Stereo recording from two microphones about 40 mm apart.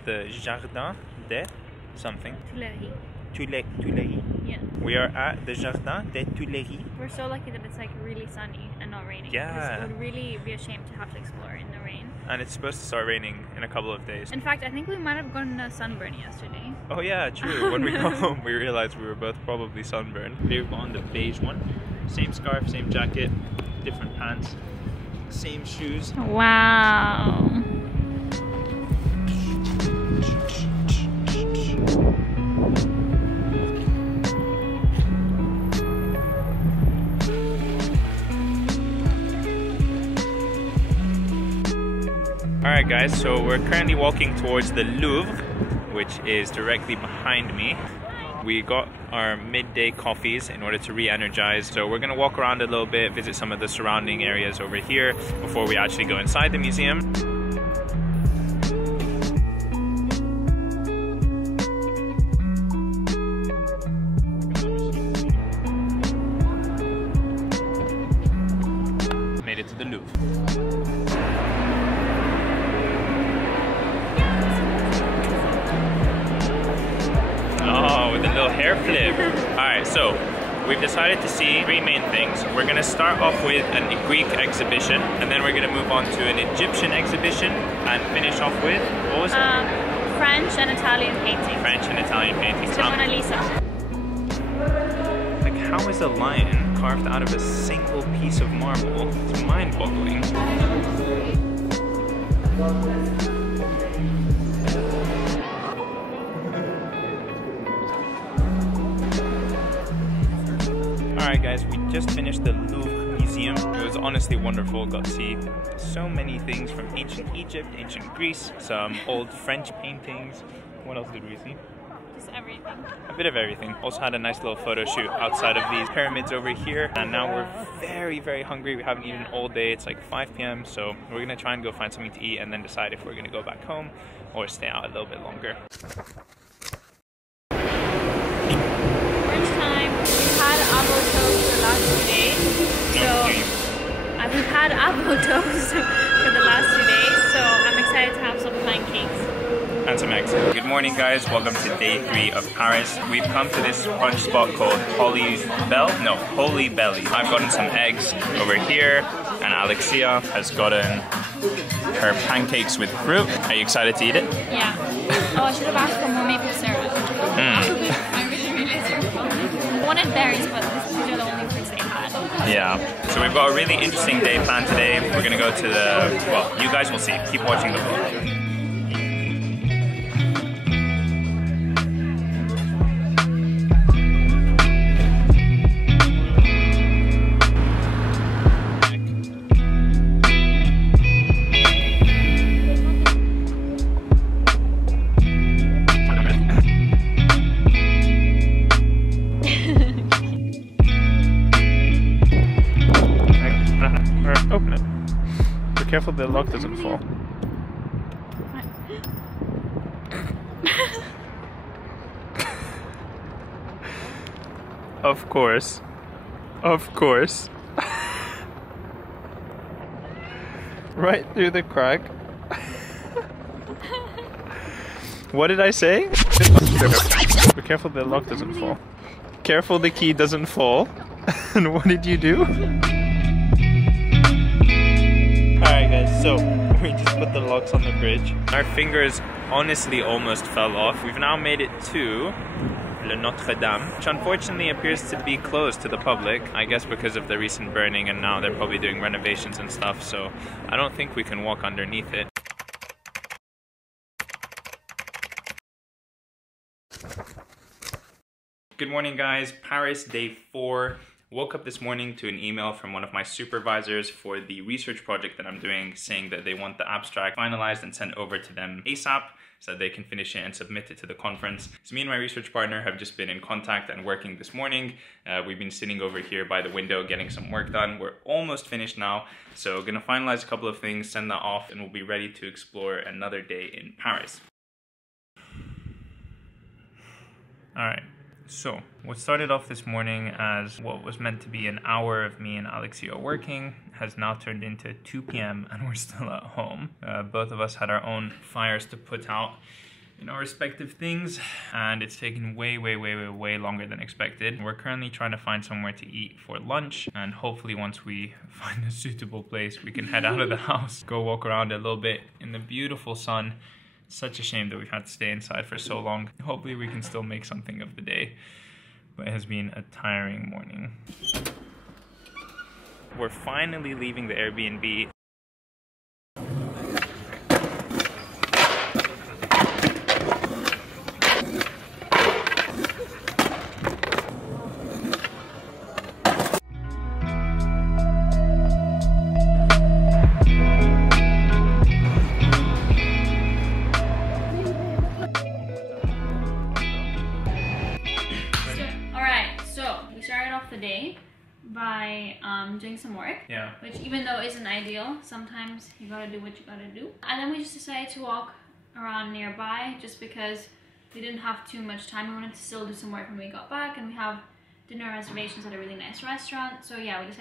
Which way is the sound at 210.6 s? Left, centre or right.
Right.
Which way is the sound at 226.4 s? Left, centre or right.
Centre.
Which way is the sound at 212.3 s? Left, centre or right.
Centre.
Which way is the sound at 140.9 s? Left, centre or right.
Centre.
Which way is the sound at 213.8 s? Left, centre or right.
Left.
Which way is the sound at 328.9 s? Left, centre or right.
Right.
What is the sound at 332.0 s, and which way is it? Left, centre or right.
Breaking, centre.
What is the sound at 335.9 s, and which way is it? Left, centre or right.
Music, centre.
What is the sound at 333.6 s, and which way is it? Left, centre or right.
Wood, centre.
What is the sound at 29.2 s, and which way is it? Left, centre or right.
Music, centre.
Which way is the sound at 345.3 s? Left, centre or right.
Centre.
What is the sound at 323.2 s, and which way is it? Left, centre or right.
Speech, centre.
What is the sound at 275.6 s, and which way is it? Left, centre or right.
Speech, centre.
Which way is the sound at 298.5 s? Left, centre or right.
Centre.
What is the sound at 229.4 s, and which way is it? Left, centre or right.
Speech, left.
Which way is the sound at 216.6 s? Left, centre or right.
Centre.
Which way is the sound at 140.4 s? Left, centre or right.
Centre.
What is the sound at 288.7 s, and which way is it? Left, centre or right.
Speech, centre.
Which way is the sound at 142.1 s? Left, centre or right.
Centre.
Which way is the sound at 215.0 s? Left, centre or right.
Centre.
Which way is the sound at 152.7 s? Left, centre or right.
Centre.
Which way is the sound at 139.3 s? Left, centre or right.
Centre.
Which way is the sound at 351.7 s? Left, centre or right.
Centre.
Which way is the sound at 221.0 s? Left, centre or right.
Centre.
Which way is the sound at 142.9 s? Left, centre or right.
Centre.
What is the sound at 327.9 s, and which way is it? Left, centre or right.
Skateboard, right.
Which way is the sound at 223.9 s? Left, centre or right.
Centre.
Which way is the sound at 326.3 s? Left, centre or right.
Right.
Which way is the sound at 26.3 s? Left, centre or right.
Centre.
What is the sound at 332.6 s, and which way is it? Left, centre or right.
Skateboard, centre.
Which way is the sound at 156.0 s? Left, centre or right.
Centre.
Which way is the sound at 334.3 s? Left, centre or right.
Right.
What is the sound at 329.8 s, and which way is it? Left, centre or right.
Skateboard, centre.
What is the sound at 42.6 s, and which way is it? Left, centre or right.
Speech, centre.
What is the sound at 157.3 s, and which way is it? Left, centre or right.
Speech, centre.